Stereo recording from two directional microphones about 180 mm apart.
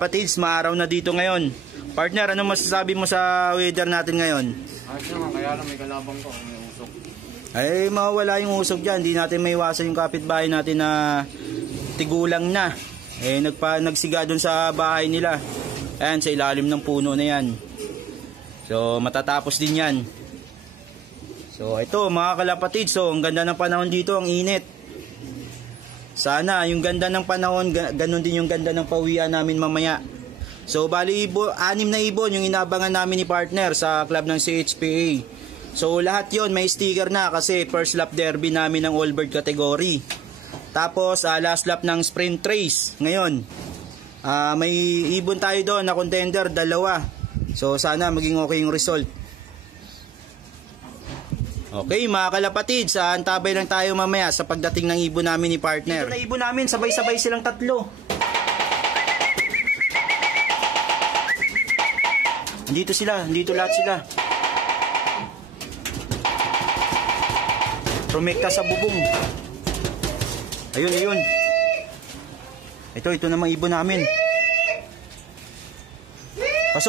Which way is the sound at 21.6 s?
15° right (ahead or behind).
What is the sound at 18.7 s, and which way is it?
Speech, 5° right (ahead or behind).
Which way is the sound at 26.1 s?
10° right (ahead or behind).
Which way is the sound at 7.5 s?
15° right (ahead or behind).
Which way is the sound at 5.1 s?
Centre (ahead or behind).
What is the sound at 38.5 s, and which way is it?
Speech, 5° right (ahead or behind).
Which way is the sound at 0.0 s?
15° right (ahead or behind).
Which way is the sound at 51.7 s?
5° right (ahead or behind).